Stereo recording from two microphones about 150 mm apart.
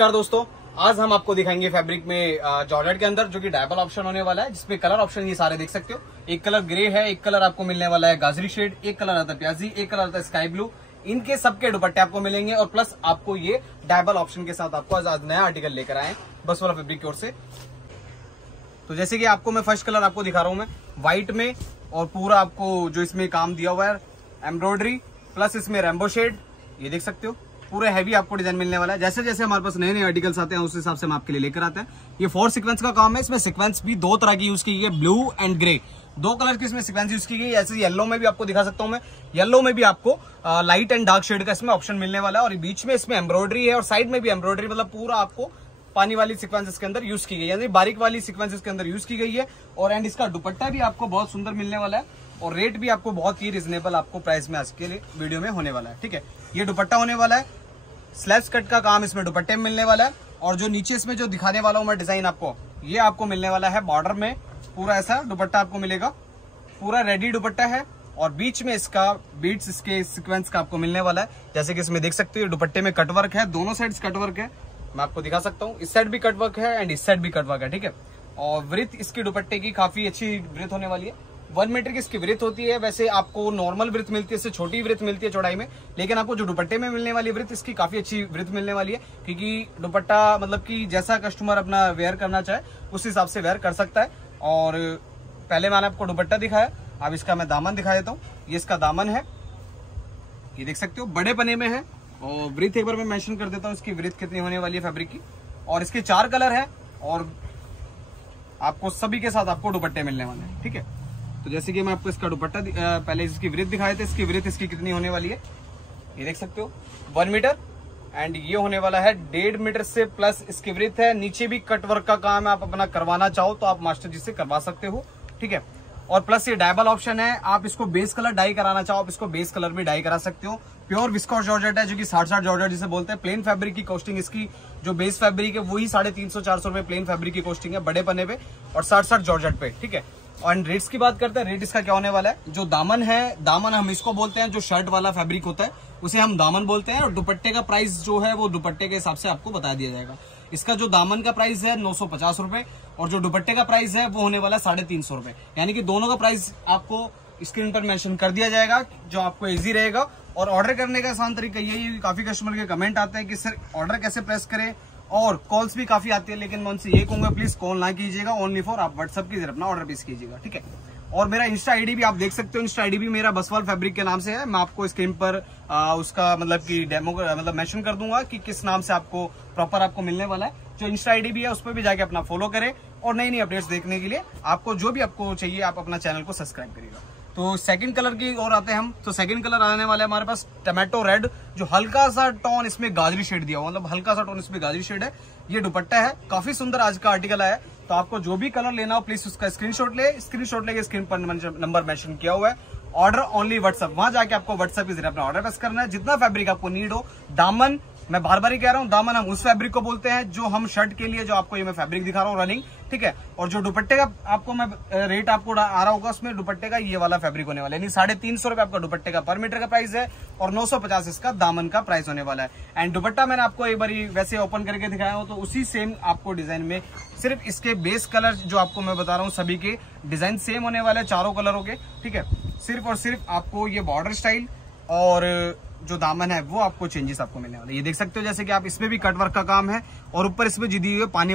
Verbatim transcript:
नमस्कार दोस्तों, आज हम आपको दिखाएंगे फैब्रिक में जॉर्जेट के अंदर जो कि डबल ऑप्शन होने वाला है, जिसमें कलर ऑप्शन ये सारे देख सकते हो। एक कलर ग्रे है, एक कलर आपको मिलने वाला है गाजरी शेड, एक कलर आता है प्याजी, एक कलर आता है स्काई ब्लू। इनके सबके दुपट्टे आपको मिलेंगे और प्लस आपको ये डबल ऑप्शन के साथ आपको आज नया आर्टिकल लेकर आए बस वाला फैब्रिक की ओर से। तो जैसे कि आपको मैं फर्स्ट कलर आपको दिखा रहा हूं मैं व्हाइट में, और पूरा आपको जो इसमें काम दिया हुआ है एम्ब्रॉयडरी प्लस इसमें रेम्बो शेड, ये देख सकते हो। पूरे हैवी आपको डिजाइन मिलने वाला है। जैसे जैसे हमारे पास नए नए आर्टिकल्स आते हैं उस हिसाब से हम आपके लिए लेकर आते हैं। ये फोर सीक्वेंस का काम है। इसमें सीक्वेंस भी दो तरह की यूज की गई है, ब्लू एंड ग्रे, दो कलर की इसमें सीक्वेंस यूज की गई है। ऐसे येलो में भी आपको दिखा सकता हूं मैं, येलो में भी आपको लाइट एंड डार्क शेड का इसमें ऑप्शन मिलने वाला है। और बीच में इसमें एम्ब्रॉयडरी है और साइड में भी एम्ब्रॉयडरी, मतलब पूरा आपको पानी वाली सीक्वेंसेस के अंदर यूज की गई है, यानी बारीक वाली सीक्वेंसेस के अंदर यूज की गई है। और एंड इसका दुपट्टा भी आपको बहुत सुंदर मिलने वाला है और रेट भी आपको बहुत ही रिजनेबल आपको प्राइस में आज के लिए वीडियो में होने वाला है। ठीक है, ये दुपट्टा होने वाला है, स्लैब्स कट का काम इसमें दुपट्टे में मिलने वाला है। और जो नीचे इसमें जो दिखाने वाला हूं मैं डिजाइन आपको, ये आपको मिलने वाला है बॉर्डर में, पूरा ऐसा दुपट्टा आपको मिलेगा, पूरा रेडी दुपट्टा है। और बीच में इसका बीट्स इसके सीक्वेंस का आपको मिलने वाला है। जैसे कि इसमें देख सकते हो दुपट्टे में कटवर्क है, दोनों साइड कटवर्क है, मैं आपको दिखा सकता हूँ। इस साइड भी कटवर्क है एंड इस साइड भी कटवर्क है। ठीक है, और वृत्त इसकी दुपट्टे की काफी अच्छी वृत्त होने वाली है। वन मीटर की इसकी वृत्त होती है। वैसे आपको नॉर्मल वृत्त मिलती है, इससे छोटी वृत्त मिलती है चौड़ाई में, लेकिन आपको जो दुपट्टे में मिलने वाली वृत्त इसकी काफी अच्छी वृत्त मिलने वाली है। क्योंकि दुपट्टा मतलब कि जैसा कस्टमर अपना वेयर करना चाहे उस हिसाब से वेयर कर सकता है। और पहले मैंने आपको दुपट्टा दिखाया, अब इसका मैं दामन दिखा देता हूँ। ये इसका दामन है, ये देख सकते हो बड़े पने में है। और वृत्त एक बार मैं मेंशन कर देता हूँ इसकी वृत्त कितनी होने वाली है फैब्रिक की। और इसके चार कलर है और आपको सभी के साथ आपको दुपट्टे मिलने वाले हैं। ठीक है, तो जैसे कि मैं आपको इसका दुपट्टा पहले इसकी वृत्त दिखाए थे, इसकी वृत्त इसकी कितनी होने वाली है ये देख सकते हो, वन मीटर। एंड ये होने वाला है डेढ़ मीटर से प्लस इसकी वृत्त है। नीचे भी कटवर्क का काम है, आप अपना करवाना चाहो तो आप मास्टर जी से करवा सकते हो। ठीक है, और प्लस ये डबल ऑप्शन है, आप इसको बेस कलर डाई कराना चाहो आप इसको बेस कलर भी डाई करा सकते हो। प्योर विस्कोस जॉर्जेट है, जो कि साठ साठ जॉर्जेट जिसे बोलते हैं। प्लेन फैब्रिक की कॉस्टिंग इसकी जो बेस फैब्रिक है वही साढ़े तीन सौ चार सौ रुपए प्लेन फैब्रिक की कॉस्टिंग है बड़े पन्ने पे और साठ साठ जॉर्जेट पे। ठीक है, और रेट्स की बात करते हैं, रेट इसका क्या होने वाला है। जो दामन है, दामन हम इसको बोलते हैं, जो शर्ट वाला फैब्रिक होता है उसे हम दामन बोलते हैं। और दुपट्टे का प्राइस जो है वो दुपट्टे के हिसाब से आपको बता दिया जाएगा। इसका जो दामन का प्राइस है नौ सौ पचास रुपए और जो दुपट्टे का प्राइस है वो होने वाला है साढ़े तीन सौ रुपए। यानी कि दोनों का प्राइस आपको स्क्रीन पर मेंशन कर दिया जाएगा, जो आपको इजी रहेगा। और ऑर्डर करने का आसान तरीका यही है। काफी कस्टमर के कमेंट आते हैं कि सर ऑर्डर कैसे प्रेस करें, और कॉल्स भी काफी आती है, लेकिन मैं उनसे ये कहूंगा प्लीज कॉल ना कीजिएगा, ओनली फॉर आप व्हाट्सएप की जरिए अपना ऑर्डर प्लेस कीजिएगा। ठीक है, और मेरा इंस्टा आईडी भी आप देख सकते हो, इंस्टा आईडी भी मेरा बसवाल फैब्रिक के नाम से है। मैं आपको स्क्रीन पर आ, उसका मतलब कि डेमो मतलब मेंशन कर दूंगा कि किस नाम से आपको प्रॉपर आपको मिलने वाला है। जो इंस्टा आईडी भी है उस पर भी जाके अपना फॉलो करें और नई नई अपडेट्स देखने के लिए आपको जो भी आपको चाहिए आप अपना चैनल को सब्सक्राइब करिएगा। तो सेकंड कलर की और आते हैं हम। तो सेकंड कलर आने वाला है हमारे पास टमाटो रेड, जो हल्का सा टोन इसमें गाजरी शेड दिया हुआ, मतलब हल्का सा टोन इसमें गाजरी शेड है। ये दुपट्टा है, काफी सुंदर आज का आर्टिकल आया है। तो आपको जो भी कलर लेना हो प्लीज उसका स्क्रीनशॉट ले, स्क्रीनशॉट लेके स्क्रीन पर नंबर मेंशन किया हुआ है। ऑर्डर ओनली व्हाट्सएप, वहां जाके आपको व्हाट्सएप के जरिए अपना ऑर्डर प्लेस करना है। जितना फैब्रिक आपको नीड हो, दामन मैं बार बार ही कह रहा हूं, दामन हम उस फैब्रिक को बोलते हैं जो हम शर्ट के लिए जो आपको ये मैं फैब्रिक दिखा रहा हूँ रनिंग। ठीक है, और जो दुपट्टे का आपको मैं रेट आपको आ रहा होगा उसमें दुपट्टे का ये वाला फैब्रिक होने वाला है। यानी साढ़े तीन सौ रुपए आपका दुपट्टे का पर मीटर का प्राइस है और नौ सौ पचास इसका दामन का प्राइस होने वाला है। एंड दुपट्टा मैंने आपको एक बार वैसे ओपन करके दिखाया हूं, तो उसी सेम आपको डिजाइन में सिर्फ इसके बेस कलर जो आपको मैं बता रहा हूँ सभी के डिजाइन सेम होने वाले हैं, चारों कलरों के। ठीक है, सिर्फ और सिर्फ आपको ये बॉर्डर स्टाइल और जो दामन है वो आपको चेंजेस आपको मिलने वाला है। ये देख सकते हो जैसे कि आप इसमें भी कटवर्क का काम है और ऊपर इसमें जी दी हुई पानी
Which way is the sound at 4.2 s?
Centre (ahead or behind).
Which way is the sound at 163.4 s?
20° left (ahead or behind).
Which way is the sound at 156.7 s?
65° left (ahead or behind).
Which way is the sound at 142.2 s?
20° left (ahead or behind).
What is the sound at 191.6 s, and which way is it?
A man's voice, 20° left (ahead or behind).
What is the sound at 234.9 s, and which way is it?
A man's voice, 20° left (ahead or behind).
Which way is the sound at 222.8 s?
Centre (ahead or behind).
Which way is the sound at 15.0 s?
35° left (ahead or behind).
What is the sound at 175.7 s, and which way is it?
A man's voice, 20° left (ahead or behind).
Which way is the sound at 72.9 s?
20° left (ahead or behind).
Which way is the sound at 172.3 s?
Centre (ahead or behind).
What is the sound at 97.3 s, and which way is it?
Speech, 20° left (ahead or behind).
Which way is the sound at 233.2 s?
20° left (ahead or behind).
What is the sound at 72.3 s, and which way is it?
A man's voice, 5° left (ahead or behind).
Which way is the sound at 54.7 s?
20° left (ahead or behind).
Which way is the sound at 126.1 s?
5° left (ahead or behind).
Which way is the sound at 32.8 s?
30° left (ahead or behind).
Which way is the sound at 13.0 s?
35° left (ahead or behind).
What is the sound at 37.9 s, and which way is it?
A man's voice, centre (ahead or behind).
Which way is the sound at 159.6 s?
15° left (ahead or behind).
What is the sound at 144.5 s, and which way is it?
Speech, 50° left (ahead or behind).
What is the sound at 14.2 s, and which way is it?
A man's voice, centre (ahead or behind).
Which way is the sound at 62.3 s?
5° left (ahead or behind).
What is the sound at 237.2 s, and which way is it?
A man's voice, 5° left (ahead or behind).